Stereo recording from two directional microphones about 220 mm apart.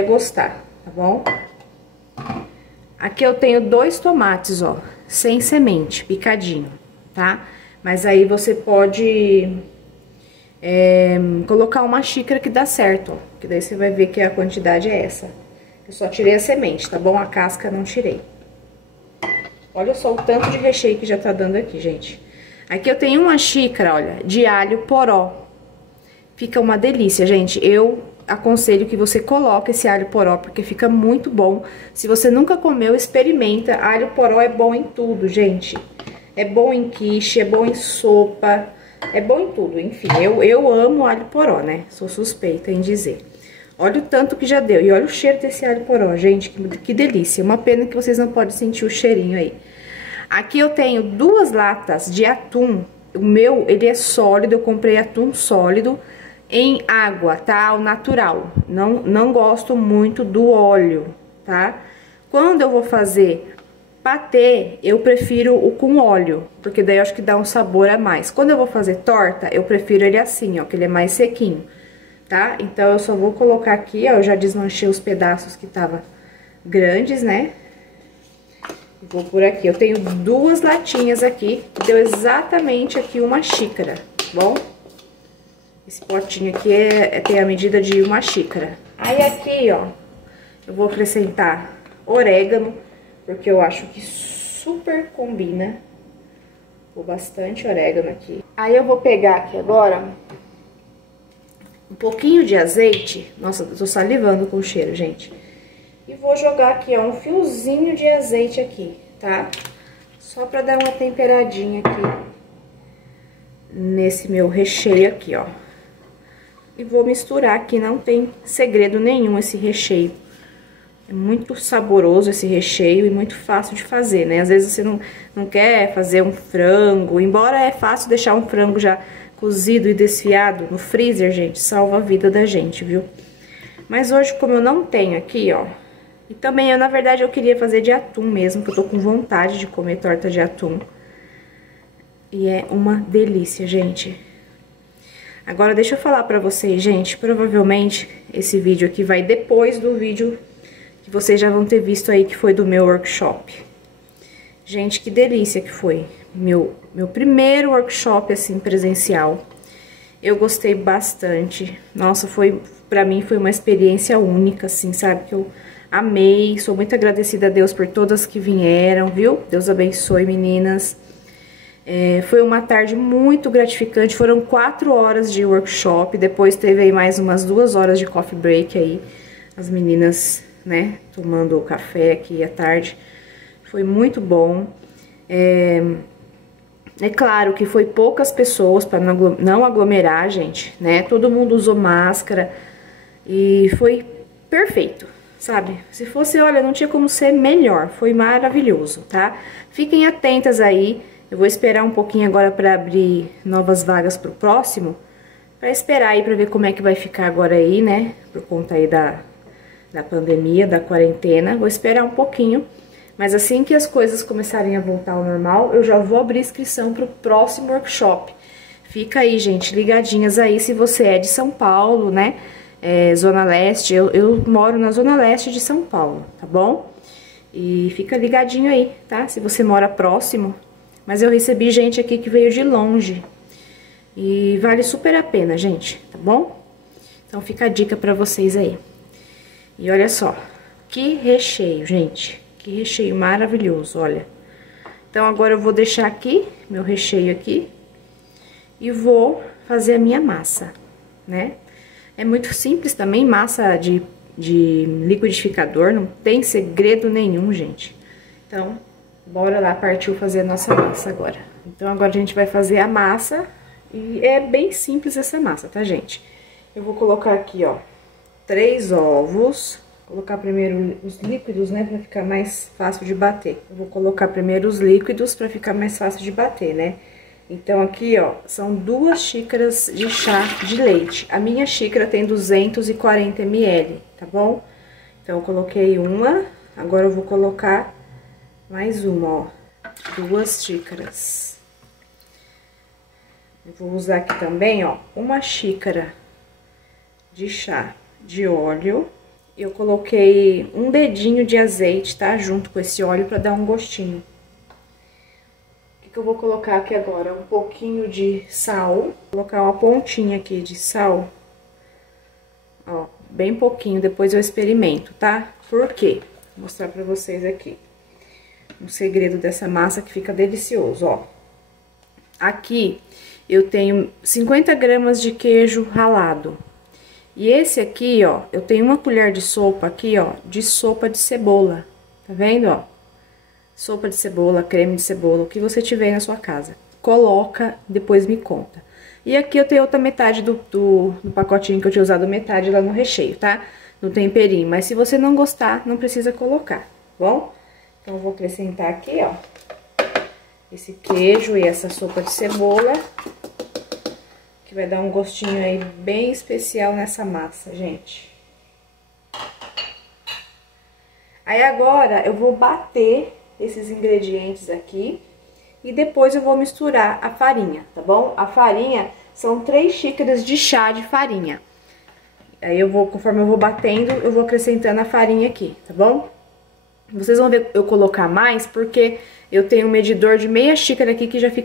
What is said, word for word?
gostar, tá bom? Aqui eu tenho dois tomates, ó, sem semente, picadinho, tá? Mas aí você pode é, colocar uma xícara que dá certo, ó. Que daí você vai ver que a quantidade é essa. Eu só tirei a semente, tá bom? A casca não tirei. Olha só o tanto de recheio que já tá dando aqui, gente. Aqui eu tenho uma xícara, olha, de alho poró. Fica uma delícia, gente. Eu aconselho que você coloque esse alho poró, porque fica muito bom. Se você nunca comeu, experimenta. Alho poró é bom em tudo, gente. É bom em quiche, é bom em sopa, é bom em tudo. Enfim, eu, eu amo alho poró, né? Sou suspeita em dizer. Olha o tanto que já deu. E olha o cheiro desse alho poró, gente. Que, que delícia. Uma pena que vocês não podem sentir o cheirinho aí. Aqui eu tenho duas latas de atum. O meu, ele é sólido. Eu comprei atum sólido em água, tá? O natural. Não, não gosto muito do óleo, tá? Quando eu vou fazer patê, eu prefiro o com óleo, porque daí eu acho que dá um sabor a mais. Quando eu vou fazer torta, eu prefiro ele assim, ó, que ele é mais sequinho, tá? Então, eu só vou colocar aqui, ó, eu já desmanchei os pedaços que tava grandes, né? Vou por aqui. Eu tenho duas latinhas aqui, deu exatamente aqui uma xícara, tá bom? Esse potinho aqui é, é, tem a medida de uma xícara. Aí aqui, ó, eu vou acrescentar orégano, porque eu acho que super combina. Vou bastante orégano aqui. Aí eu vou pegar aqui agora um pouquinho de azeite. Nossa, eu tô salivando com o cheiro, gente. E vou jogar aqui, ó, um fiozinho de azeite aqui, tá? Só pra dar uma temperadinha aqui nesse meu recheio aqui, ó. E vou misturar aqui, não tem segredo nenhum esse recheio. É muito saboroso esse recheio e muito fácil de fazer, né? Às vezes você não, não quer fazer um frango, embora é fácil deixar um frango já cozido e desfiado no freezer, gente, salva a vida da gente, viu? Mas hoje, como eu não tenho aqui, ó, e também eu, na verdade, eu queria fazer de atum mesmo, que eu tô com vontade de comer torta de atum. E é uma delícia, gente. Agora, deixa eu falar pra vocês, gente, provavelmente esse vídeo aqui vai depois do vídeo que vocês já vão ter visto aí, que foi do meu workshop. Gente, que delícia que foi. Meu, meu primeiro workshop, assim, presencial. Eu gostei bastante. Nossa, foi, pra mim foi uma experiência única, assim, sabe? Que eu amei. Sou muito agradecida a Deus por todas que vieram, viu? Deus abençoe, meninas. É, foi uma tarde muito gratificante. Foram quatro horas de workshop. Depois teve aí mais umas duas horas de coffee break aí. As meninas, né, tomando o café aqui à tarde. Foi muito bom. É, é claro que foi poucas pessoas, para não aglomerar, gente, né? Todo mundo usou máscara e foi perfeito, sabe? Se fosse, olha, não tinha como ser melhor. Foi maravilhoso, tá? Fiquem atentas aí. Eu vou esperar um pouquinho agora para abrir novas vagas pro próximo. Para esperar aí, para ver como é que vai ficar agora aí, né? Por conta aí da... da pandemia, da quarentena. Vou esperar um pouquinho, mas assim que as coisas começarem a voltar ao normal, eu já vou abrir inscrição para o próximo workshop. Fica aí, gente, ligadinhas aí se você é de São Paulo, né? É, Zona Leste, eu, eu moro na Zona Leste de São Paulo, tá bom? E fica ligadinho aí, tá? Se você mora próximo. Mas eu recebi gente aqui que veio de longe. E vale super a pena, gente, tá bom? Então fica a dica pra vocês aí. E olha só, que recheio, gente. Que recheio maravilhoso, olha. Então agora eu vou deixar aqui, meu recheio aqui. E vou fazer a minha massa, né? É muito simples também, massa de, de liquidificador, não tem segredo nenhum, gente. Então, bora lá, partiu fazer a nossa massa agora. Então agora a gente vai fazer a massa e é bem simples essa massa, tá, gente? Eu vou colocar aqui, ó, três ovos. Vou colocar primeiro os líquidos, né, pra ficar mais fácil de bater. Eu vou colocar primeiro os líquidos pra ficar mais fácil de bater, né? Então, aqui, ó, são duas xícaras de chá de leite. A minha xícara tem duzentos e quarenta mililitros, tá bom? Então, eu coloquei uma, agora eu vou colocar mais uma, ó, duas xícaras. Eu vou usar aqui também, ó, uma xícara de chá de óleo. Eu coloquei um dedinho de azeite, tá? Junto com esse óleo pra dar um gostinho. Que eu vou colocar aqui agora um pouquinho de sal, vou colocar uma pontinha aqui de sal, ó, bem pouquinho, depois eu experimento, tá? Por quê? Vou mostrar pra vocês aqui um segredo dessa massa que fica delicioso, ó. Aqui eu tenho cinquenta gramas de queijo ralado, e esse aqui, ó, eu tenho uma colher de sopa aqui, ó, de sopa de cebola, tá vendo, ó? Sopa de cebola, creme de cebola, o que você tiver aí na sua casa. Coloca, depois me conta. E aqui eu tenho outra metade do, do, do pacotinho que eu tinha usado, metade lá no recheio, tá? No temperinho. Mas se você não gostar, não precisa colocar, tá bom? Então, eu vou acrescentar aqui, ó, esse queijo e essa sopa de cebola, que vai dar um gostinho aí bem especial nessa massa, gente. Aí, agora, eu vou bater esses ingredientes aqui e depois eu vou misturar a farinha, tá bom? A farinha são três xícaras de chá de farinha. Aí eu vou, conforme eu vou batendo, eu vou acrescentando a farinha aqui, tá bom? Vocês vão ver eu colocar mais porque eu tenho um medidor de meia xícara aqui que já fica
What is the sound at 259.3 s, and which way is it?
A woman's voice, 50° left (ahead or behind).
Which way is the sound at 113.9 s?
55° left (ahead or behind).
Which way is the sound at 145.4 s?
55° left (ahead or behind).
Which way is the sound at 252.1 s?
55° left (ahead or behind).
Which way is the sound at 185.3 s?
55° left (ahead or behind).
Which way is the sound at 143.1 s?
55° left (ahead or behind).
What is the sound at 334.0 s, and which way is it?
A woman's voice, 50° left (ahead or behind).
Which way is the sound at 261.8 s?
45° left (ahead or behind).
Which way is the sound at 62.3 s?
55° left (ahead or behind).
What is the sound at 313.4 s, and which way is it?
Speech, 50° left (ahead or behind).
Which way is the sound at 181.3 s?
55° left (ahead or behind).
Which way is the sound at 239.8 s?
55° left (ahead or behind).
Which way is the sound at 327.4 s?
55° left (ahead or behind).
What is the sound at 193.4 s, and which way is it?
A woman's voice, 55° left (ahead or behind).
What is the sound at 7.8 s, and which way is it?
A woman's voice, 50° left (ahead or behind).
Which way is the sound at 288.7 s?
55° left (ahead or behind).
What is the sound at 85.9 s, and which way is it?
Speech, 50° left (ahead or behind).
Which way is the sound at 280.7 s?
55° left (ahead or behind).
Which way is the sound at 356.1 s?
55° left (ahead or behind).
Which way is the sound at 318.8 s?
55° left (ahead or behind).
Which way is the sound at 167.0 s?
55° left (ahead or behind).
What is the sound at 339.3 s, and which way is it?
A woman's voice, 50° left (ahead or behind).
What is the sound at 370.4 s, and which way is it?
A woman's voice, 45° left (ahead or behind).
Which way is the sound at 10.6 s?
50° left (ahead or behind).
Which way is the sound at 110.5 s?
50° left (ahead or behind).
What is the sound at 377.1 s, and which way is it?
A woman's voice, 55° left (ahead or behind).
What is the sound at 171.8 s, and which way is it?
Speech, 55° left (ahead or behind).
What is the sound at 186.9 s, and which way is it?
Speech, 55° left (ahead or behind).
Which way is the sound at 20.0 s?
45° left (ahead or behind).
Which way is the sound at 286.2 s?
55° left (ahead or behind).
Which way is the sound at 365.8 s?
50° left (ahead or behind).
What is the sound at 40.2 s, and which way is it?
Speech, 50° left (ahead or behind).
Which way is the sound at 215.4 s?
50° left (ahead or behind).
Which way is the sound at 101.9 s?
55° left (ahead or behind).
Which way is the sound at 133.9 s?
55° left (ahead or behind).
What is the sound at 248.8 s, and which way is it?
Speech, 55° left (ahead or behind).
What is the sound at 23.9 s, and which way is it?
Speech, 50° left (ahead or behind).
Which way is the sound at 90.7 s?
50° left (ahead or behind).